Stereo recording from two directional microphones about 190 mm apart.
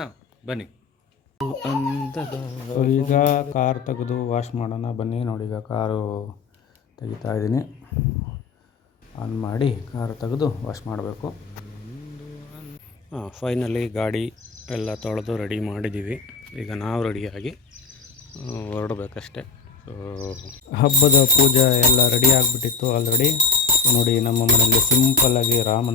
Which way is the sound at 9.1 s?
20° left (ahead or behind).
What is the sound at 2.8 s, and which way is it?
Speech, 45° left (ahead or behind).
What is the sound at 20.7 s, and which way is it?
Jingle bell, 55° left (ahead or behind).